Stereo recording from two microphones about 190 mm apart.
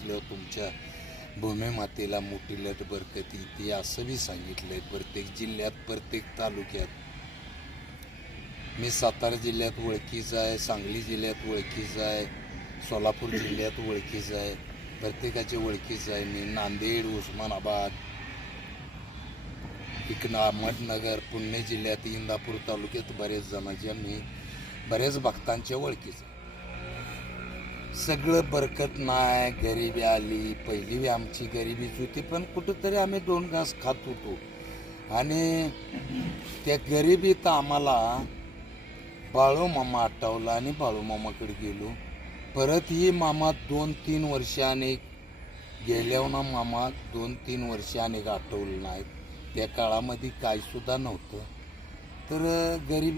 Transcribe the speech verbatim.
तुमच्या भूमीमातेला मुठीलट बरकती ती असं बी सांगितलंय. प्रत्येक जिल्ह्यात प्रत्येक तालुक्यात, मी सातारा जिल्ह्यात ओळखीचा आहे, सांगली जिल्ह्यात ओळखीचा आहे, सोलापूर जिल्ह्यात ओळखीचा आहे, प्रत्येकाचे ओळखीचं आहे मी. नांदेड, उस्मानाबाद, इकडं अहमदनगर, पुणे जिल्ह्यात इंदापूर तालुक्यात बरेच जणांच्या मी बरेच भक्तांच्या ओळखीचं. सगळं बरकत नाही, गरिबी आली. पहिली बी आमची गरिबीच होती, पण कुठंतरी आम्ही दोन घास खात होतो. आणि त्या गरिबीत आम्हाला बाळूमामा आठवला आणि बाळूमामाकडे गेलो. परत ही मामा दोन तीन वर्षाने गेल्यावर ना मामा दोन तीन वर्षाने आठवलं नाहीत. त्या काळामध्ये काहीसुद्धा नव्हतं. तर गरिबी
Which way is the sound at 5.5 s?
20° left (ahead or behind).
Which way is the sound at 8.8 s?
20° left (ahead or behind).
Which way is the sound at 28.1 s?
20° left (ahead or behind).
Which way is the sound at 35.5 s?
20° left (ahead or behind).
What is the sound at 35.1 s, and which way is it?
Speech, 20° left (ahead or behind).